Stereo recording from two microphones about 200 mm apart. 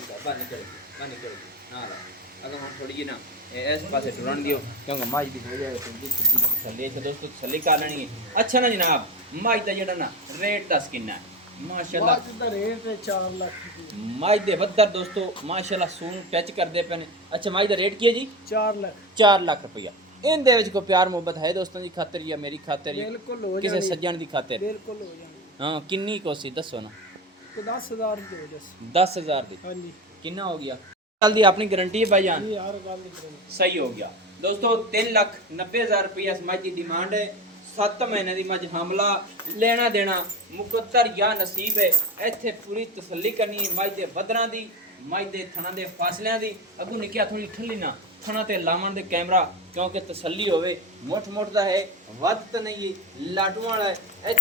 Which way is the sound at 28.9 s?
30° right (ahead or behind).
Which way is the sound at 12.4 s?
60° left (ahead or behind).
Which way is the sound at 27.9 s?
50° left (ahead or behind).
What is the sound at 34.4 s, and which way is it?
A man's voice, 50° right (ahead or behind).